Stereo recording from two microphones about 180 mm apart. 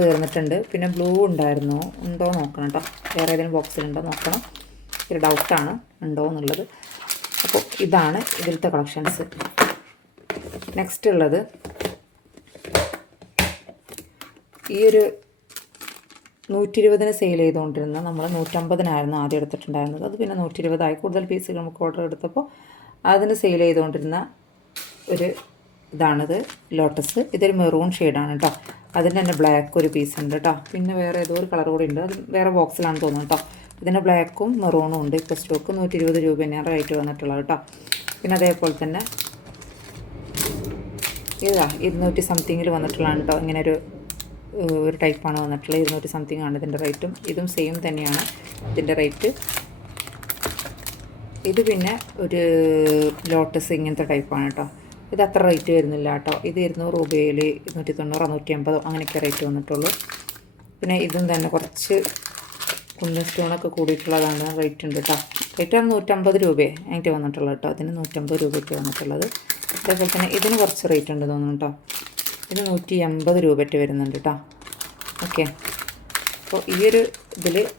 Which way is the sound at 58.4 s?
50° left (ahead or behind).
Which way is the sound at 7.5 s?
50° left (ahead or behind).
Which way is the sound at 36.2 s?
50° left (ahead or behind).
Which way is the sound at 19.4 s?
40° left (ahead or behind).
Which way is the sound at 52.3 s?
50° left (ahead or behind).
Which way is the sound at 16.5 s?
50° left (ahead or behind).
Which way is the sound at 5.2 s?
55° left (ahead or behind).